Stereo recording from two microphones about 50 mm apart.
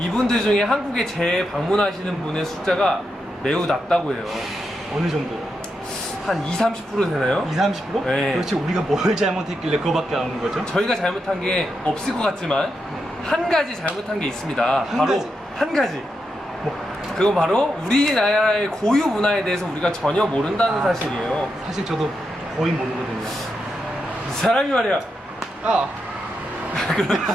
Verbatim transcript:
이분들 중에 한국에 재방문하시는 분의 숫자가 매우 낮다고 해요. 어느 정도요? 한 이십, 삼십 퍼센트 되나요? 이십, 삼십 퍼센트? 네. 그렇지, 우리가 뭘 잘못했길래 그거밖에 안 오는 거죠? 저희가 잘못한 게 없을 것 같지만 한 가지 잘못한 게 있습니다. 한 바로 가지? 한 가지. 뭐? 그건 바로 우리나라의 고유 문화에 대해서 우리가 전혀 모른다는 아, 사실이에요. 사실 저도 거의 모르거든요. 이 사람이 말이야. 아.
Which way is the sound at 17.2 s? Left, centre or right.
Centre.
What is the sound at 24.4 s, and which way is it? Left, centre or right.
A man's voice, centre.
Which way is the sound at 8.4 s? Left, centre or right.
Centre.